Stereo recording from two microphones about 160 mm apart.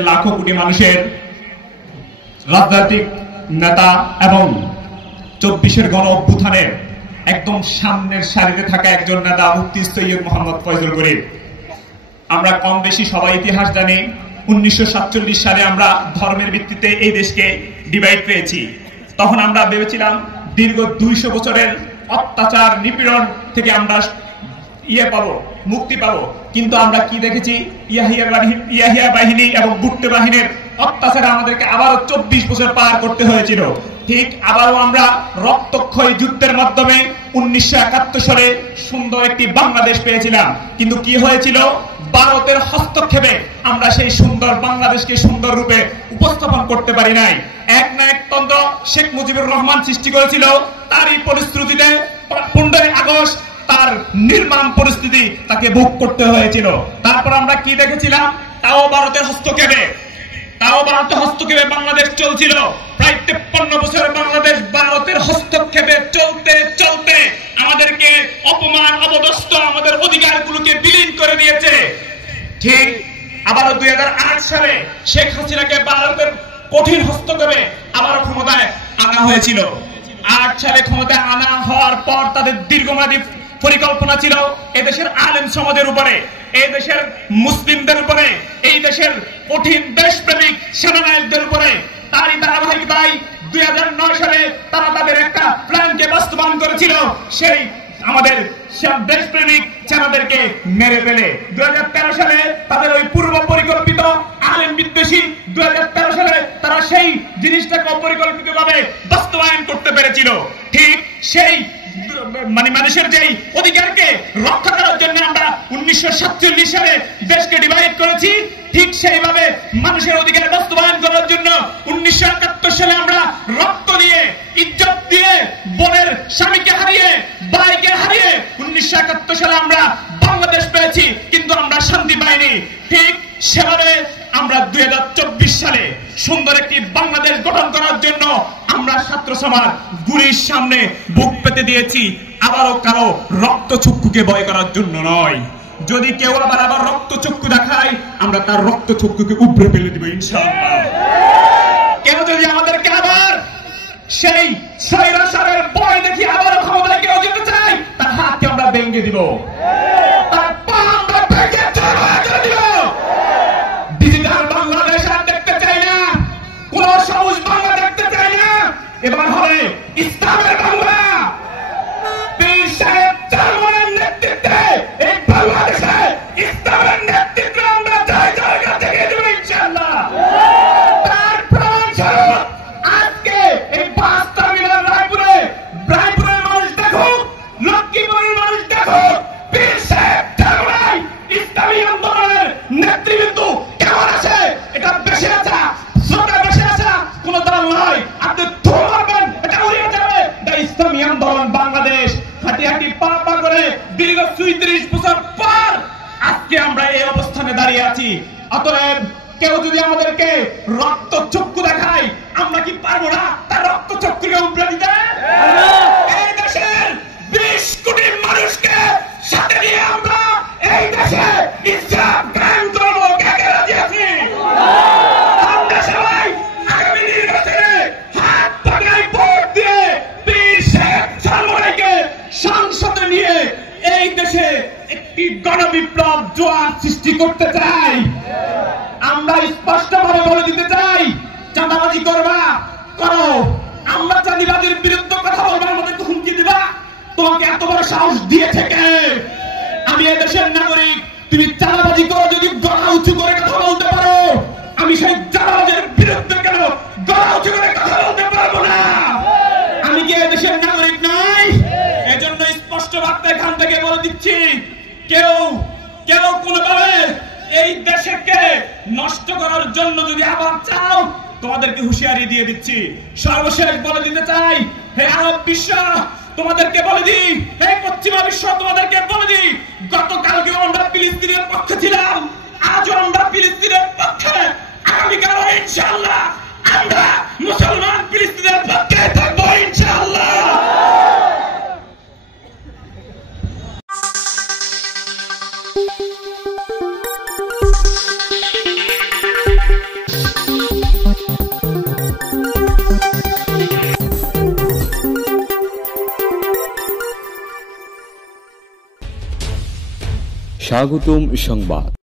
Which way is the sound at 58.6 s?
45° right (ahead or behind).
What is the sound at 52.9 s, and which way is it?
A man's voice, 30° right (ahead or behind).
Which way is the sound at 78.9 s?
90° right.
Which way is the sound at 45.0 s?
30° right (ahead or behind).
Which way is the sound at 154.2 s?
25° right (ahead or behind).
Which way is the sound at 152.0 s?
20° right (ahead or behind).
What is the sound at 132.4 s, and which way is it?
A man's voice, 25° right (ahead or behind).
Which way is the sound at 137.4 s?
25° right (ahead or behind).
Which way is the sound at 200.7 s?
25° right (ahead or behind).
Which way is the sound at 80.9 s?
90° right.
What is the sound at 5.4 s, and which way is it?
A man's voice, 25° right (ahead or behind).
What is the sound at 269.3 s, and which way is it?
A man's voice, 30° right (ahead or behind).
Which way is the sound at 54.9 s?
25° right (ahead or behind).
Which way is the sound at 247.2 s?
25° left (ahead or behind).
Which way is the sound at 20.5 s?
30° right (ahead or behind).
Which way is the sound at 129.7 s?
30° left (ahead or behind).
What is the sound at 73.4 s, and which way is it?
A man's voice, 25° right (ahead or behind).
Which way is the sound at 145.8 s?
20° left (ahead or behind).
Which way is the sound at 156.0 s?
30° right (ahead or behind).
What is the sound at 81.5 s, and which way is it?
A man's voice, 20° right (ahead or behind).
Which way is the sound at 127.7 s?
30° left (ahead or behind).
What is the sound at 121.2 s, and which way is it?
A man's voice, 30° right (ahead or behind).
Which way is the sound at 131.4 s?
30° right (ahead or behind).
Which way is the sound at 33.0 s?
30° right (ahead or behind).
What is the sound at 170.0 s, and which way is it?
Music, 30° right (ahead or behind).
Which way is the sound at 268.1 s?
55° right (ahead or behind).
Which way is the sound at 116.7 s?
25° right (ahead or behind).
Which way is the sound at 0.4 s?
25° right (ahead or behind).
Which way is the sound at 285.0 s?
15° right (ahead or behind).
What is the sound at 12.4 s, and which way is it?
A man's voice, 25° right (ahead or behind).